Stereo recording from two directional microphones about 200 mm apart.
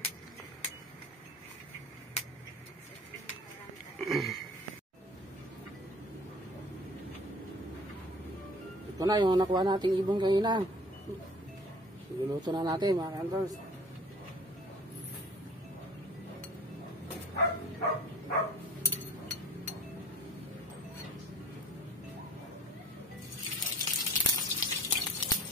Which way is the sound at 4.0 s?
Centre (ahead or behind).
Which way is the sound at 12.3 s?
20° right (ahead or behind).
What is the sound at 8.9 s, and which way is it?
Speech, 20° right (ahead or behind).